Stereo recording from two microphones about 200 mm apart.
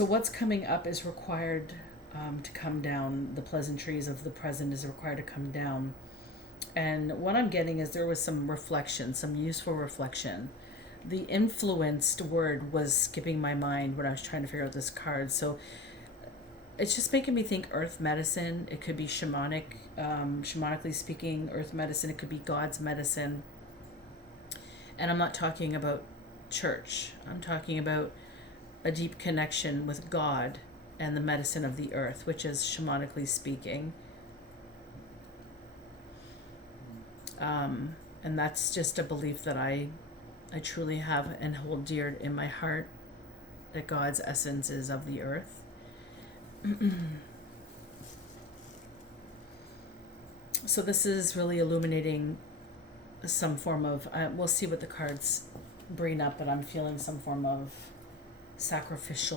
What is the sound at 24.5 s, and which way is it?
Speech, 60° left (ahead or behind).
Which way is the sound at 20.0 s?
55° left (ahead or behind).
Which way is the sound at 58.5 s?
60° left (ahead or behind).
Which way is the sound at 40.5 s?
60° left (ahead or behind).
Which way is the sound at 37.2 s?
60° left (ahead or behind).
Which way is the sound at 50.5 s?
55° left (ahead or behind).